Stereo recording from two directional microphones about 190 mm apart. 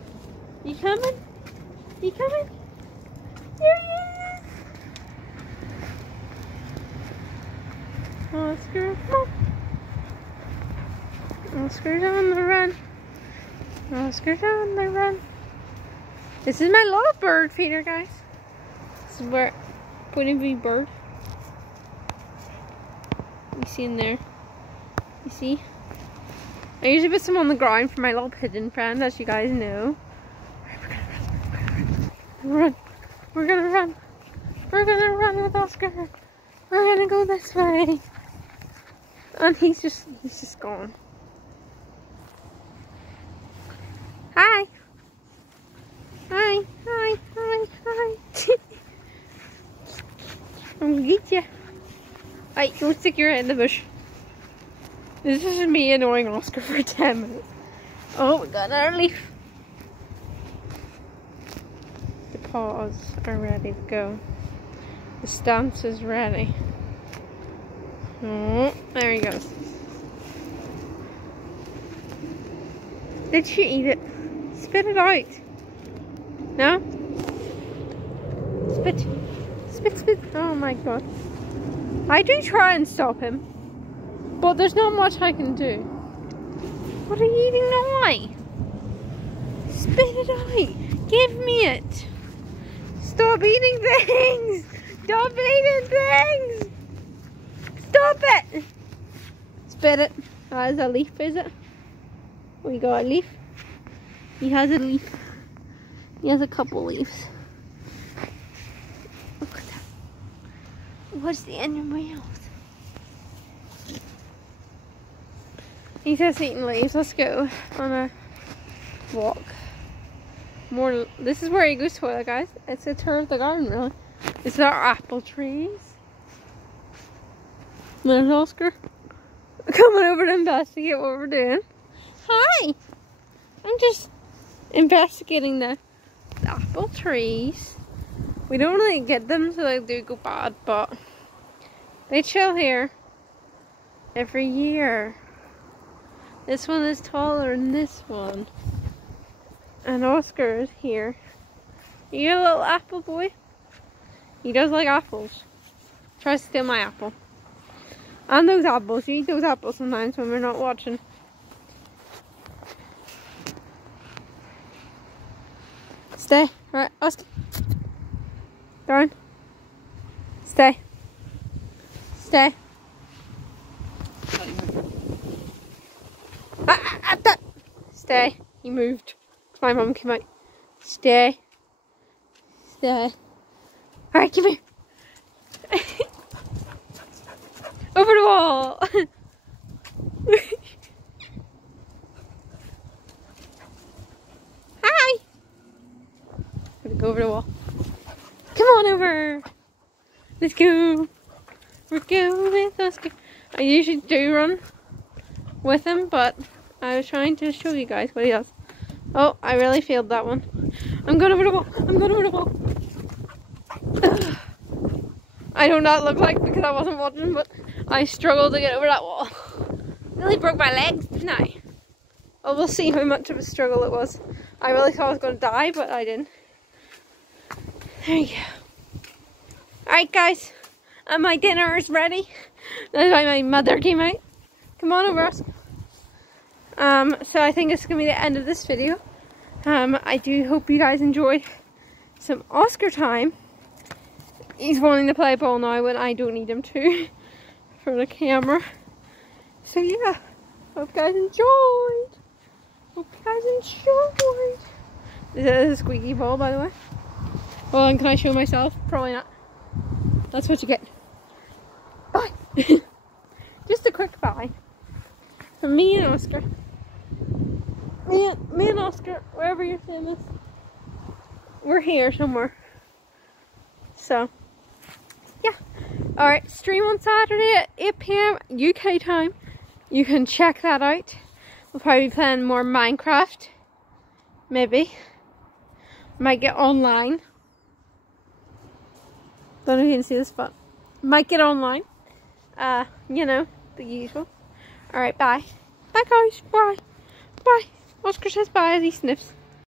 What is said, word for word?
You coming? You coming? Here he is! Oscar, come on. Oscar's on the run. Oscar's on the run. This is my little bird feeder, guys. This is where Point of View bird. You see in there? You see? I usually put some on the ground for my little pigeon friend, as you guys know. Run. We're gonna run. We're gonna run with Oscar. We're gonna go this way. And he's just he's just gone. Hi. Hi. Hi. Hi. Hi. I'm gonna get you. Alright, go stick your head in the bush. This is me annoying Oscar for ten minutes. Oh, we got another leaf. The paws are ready to go. The stance is ready. Oh, there he goes. Did she eat it? Spit it out. No? Spit. Spit, spit. Oh my god. I do try and stop him. But there's not much I can do. What are you eating now? Spit it out. Give me it. Stop eating things. Stop eating things. Stop it. Spit it. That is a leaf, is it? We got a leaf. He has a leaf. He has a couple leaves. Look at that. What's the end of my mouth? He's just eating leaves. Let's go on a walk. More. This is where he goes to toilet, guys. It's a tour of the garden, really. It's our apple trees. There's Oscar coming over to investigate what we're doing. Hi! I'm just investigating the, the apple trees. We don't really get them, so they do go bad, but they chill here every year. This one is taller than this one. And Oscar is here. You a little apple boy? He does like apples. Tries to steal my apple. And those apples. You eat those apples sometimes when we're not watching. Stay. Right, Oscar. Down. Stay. Stay. Ah, ah, ah, stay. He moved. My mum came out. Stay. Stay. Alright, come here. Over the wall. Hi. I'm gonna go over the wall. Come on over. Let's go. We're going with Oscar. I usually do run with him, but I was trying to show you guys what he does. Oh, I really failed that one. I'm going over the wall. I'm going over the wall. Ugh. I know that look like because I wasn't watching, but I struggled to get over that wall. Really broke my legs, didn't I? Well, we'll see how much of a struggle it was. I really thought I was going to die, but I didn't. There you go. Alright, guys. And my dinner is ready. That's why my mother came out. Come on over, Oscar. Um, so I think it's going to be the end of this video. Um, I do hope you guys enjoyed some Oscar time. He's wanting to play ball now when I don't need him to for the camera. So yeah, hope you guys enjoyed. Hope you guys enjoyed. This is a squeaky ball, by the way. Well, and can I show myself? Probably not. That's what you get. Bye. Just a quick bye. From me and Oscar. Me and, me and Oscar, wherever you're famous. We're here somewhere. So, yeah. Alright, stream on Saturday at eight p m U K time. You can check that out. We'll probably be playing more Minecraft. Maybe. Might get online. Don't know if you can see this, but might get online. Uh, you know, the usual. Alright, bye. Bye guys, bye. Bye. Oscar says bye as he sniffs.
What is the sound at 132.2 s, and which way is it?
Speech, 30° left (ahead or behind).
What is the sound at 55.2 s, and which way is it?
Speech, 5° left (ahead or behind).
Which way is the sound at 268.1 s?
20° left (ahead or behind).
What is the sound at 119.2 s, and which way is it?
Speech, 10° left (ahead or behind).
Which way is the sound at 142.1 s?
5° left (ahead or behind).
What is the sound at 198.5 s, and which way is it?
Dog, 20° left (ahead or behind).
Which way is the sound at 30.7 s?
15° left (ahead or behind).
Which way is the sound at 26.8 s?
20° left (ahead or behind).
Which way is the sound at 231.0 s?
10° left (ahead or behind).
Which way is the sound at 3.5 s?
20° left (ahead or behind).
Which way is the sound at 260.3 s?
35° left (ahead or behind).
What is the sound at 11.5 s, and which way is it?
Speech, 20° left (ahead or behind).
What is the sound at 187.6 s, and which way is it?
Dog, 10° left (ahead or behind).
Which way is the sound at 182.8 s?
25° left (ahead or behind).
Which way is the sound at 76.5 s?
10° left (ahead or behind).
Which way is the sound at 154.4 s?
5° left (ahead or behind).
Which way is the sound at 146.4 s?
Centre (ahead or behind).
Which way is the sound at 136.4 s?
5° left (ahead or behind).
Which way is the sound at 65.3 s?
25° left (ahead or behind).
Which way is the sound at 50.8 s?
10° left (ahead or behind).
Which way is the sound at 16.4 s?
10° left (ahead or behind).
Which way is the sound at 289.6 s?
10° left (ahead or behind).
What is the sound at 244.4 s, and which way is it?
A woman's voice, 10° left (ahead or behind).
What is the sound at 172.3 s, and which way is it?
Speech, 15° left (ahead or behind).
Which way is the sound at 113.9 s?
35° left (ahead or behind).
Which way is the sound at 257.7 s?
35° left (ahead or behind).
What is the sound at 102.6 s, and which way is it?
A woman's voice, 25° left (ahead or behind).